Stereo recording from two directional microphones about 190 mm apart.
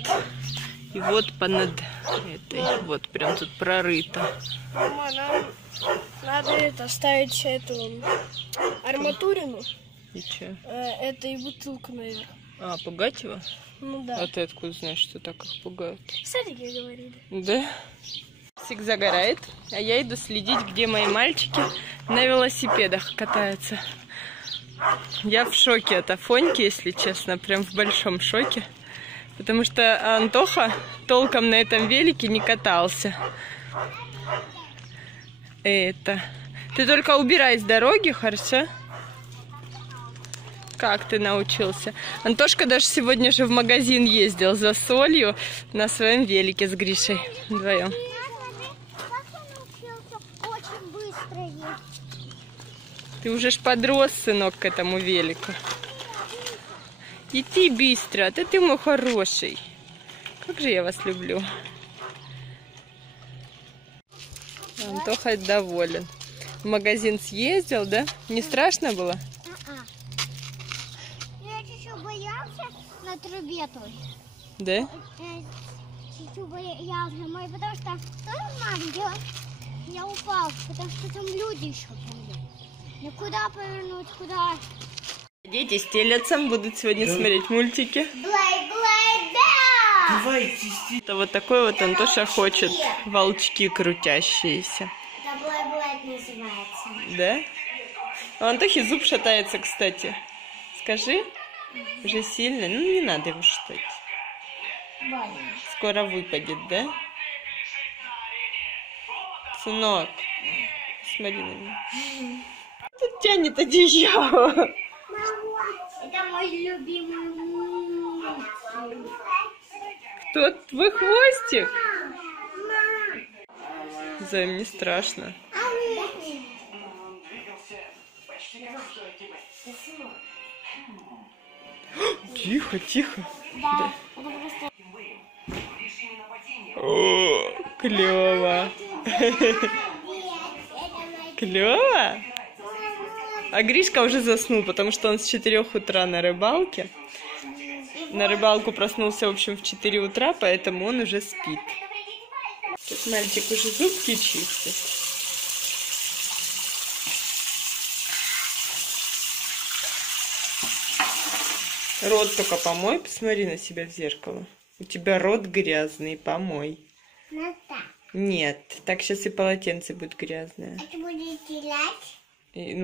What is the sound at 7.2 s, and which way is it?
Speech, 40° right (ahead or behind).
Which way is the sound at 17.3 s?
10° left (ahead or behind).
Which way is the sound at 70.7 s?
Centre (ahead or behind).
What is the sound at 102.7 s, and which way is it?
Speech, 10° left (ahead or behind).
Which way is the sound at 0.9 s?
10° left (ahead or behind).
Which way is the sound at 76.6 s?
5° left (ahead or behind).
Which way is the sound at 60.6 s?
10° left (ahead or behind).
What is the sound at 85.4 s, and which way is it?
A child's voice, 5° left (ahead or behind).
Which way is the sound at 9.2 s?
20° right (ahead or behind).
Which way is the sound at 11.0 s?
25° right (ahead or behind).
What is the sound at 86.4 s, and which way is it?
Speech, 15° left (ahead or behind).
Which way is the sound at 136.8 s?
10° left (ahead or behind).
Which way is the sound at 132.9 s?
10° left (ahead or behind).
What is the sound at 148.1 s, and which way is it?
Speech, 10° left (ahead or behind).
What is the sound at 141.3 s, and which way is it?
Speech, 10° left (ahead or behind).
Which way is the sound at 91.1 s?
5° left (ahead or behind).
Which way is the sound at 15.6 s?
Centre (ahead or behind).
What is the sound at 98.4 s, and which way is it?
Speech, 10° left (ahead or behind).